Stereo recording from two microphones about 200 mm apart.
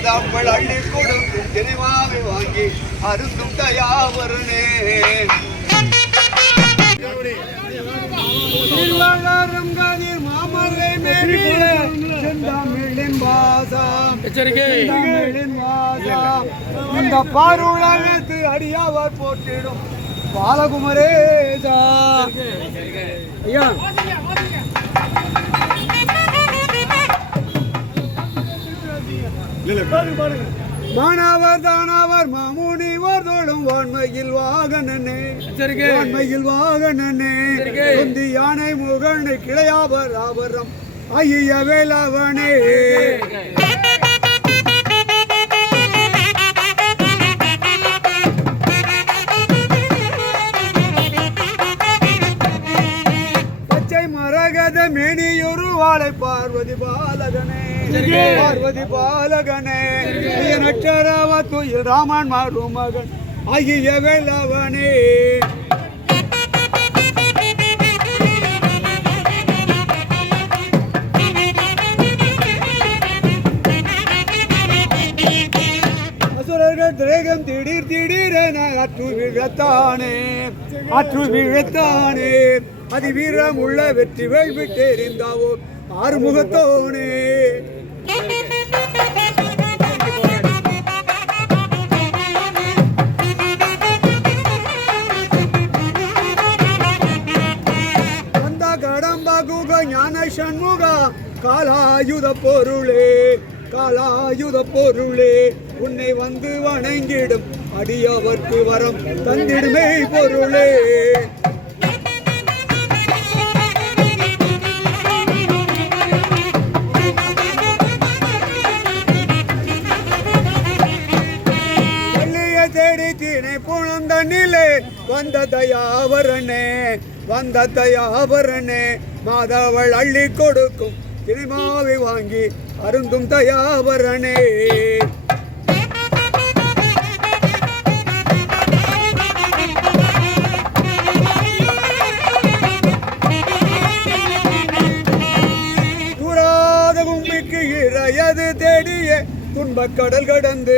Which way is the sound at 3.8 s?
15° left (ahead or behind).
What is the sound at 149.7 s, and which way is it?
Speech, 65° left (ahead or behind).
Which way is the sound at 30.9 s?
65° left (ahead or behind).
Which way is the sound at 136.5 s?
20° right (ahead or behind).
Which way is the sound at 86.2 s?
75° left (ahead or behind).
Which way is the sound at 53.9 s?
55° left (ahead or behind).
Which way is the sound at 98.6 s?
75° left (ahead or behind).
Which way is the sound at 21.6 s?
50° right (ahead or behind).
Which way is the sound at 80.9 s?
20° left (ahead or behind).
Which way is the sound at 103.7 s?
70° left (ahead or behind).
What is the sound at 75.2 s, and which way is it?
Carnatic music, 35° left (ahead or behind).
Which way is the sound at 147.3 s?
65° left (ahead or behind).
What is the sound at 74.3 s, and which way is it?
Music, 45° left (ahead or behind).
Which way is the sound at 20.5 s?
30° right (ahead or behind).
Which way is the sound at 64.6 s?
75° left (ahead or behind).